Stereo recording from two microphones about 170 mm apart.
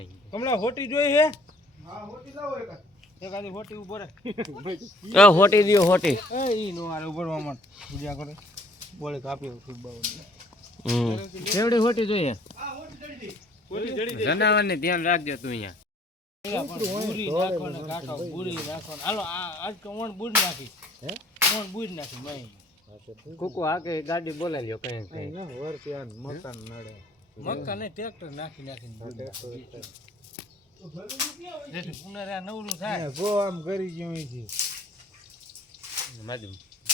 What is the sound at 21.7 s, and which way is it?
Speech, 20° left (ahead or behind).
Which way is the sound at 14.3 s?
80° left.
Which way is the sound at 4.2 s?
30° right (ahead or behind).